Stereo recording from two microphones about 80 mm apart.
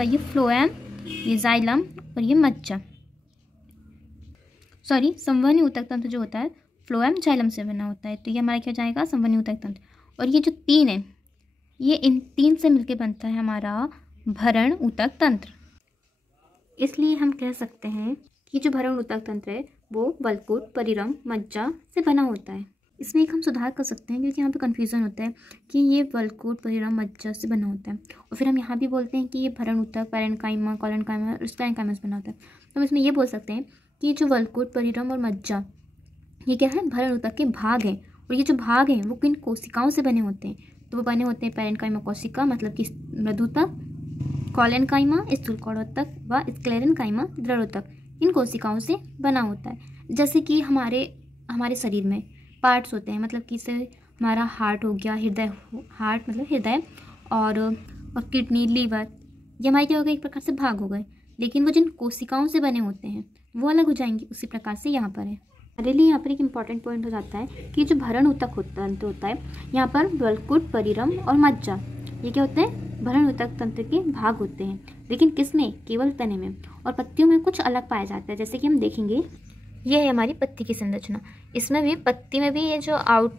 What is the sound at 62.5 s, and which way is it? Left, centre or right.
A woman's voice, centre.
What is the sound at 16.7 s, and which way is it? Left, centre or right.
A woman's voice, right.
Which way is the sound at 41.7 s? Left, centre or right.
Centre.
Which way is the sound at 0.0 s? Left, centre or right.
Centre.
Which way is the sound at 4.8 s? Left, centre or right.
Centre.